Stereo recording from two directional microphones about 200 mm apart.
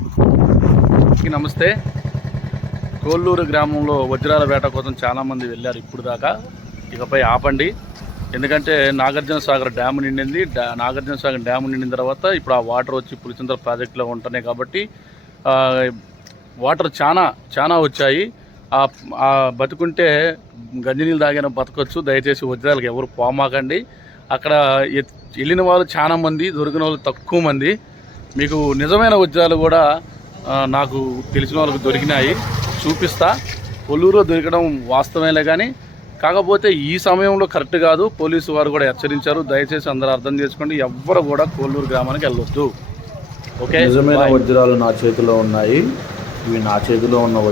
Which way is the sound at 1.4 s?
Centre (ahead or behind).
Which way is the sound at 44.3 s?
20° left (ahead or behind).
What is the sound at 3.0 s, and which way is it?
Speech, 10° left (ahead or behind).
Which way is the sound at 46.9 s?
15° left (ahead or behind).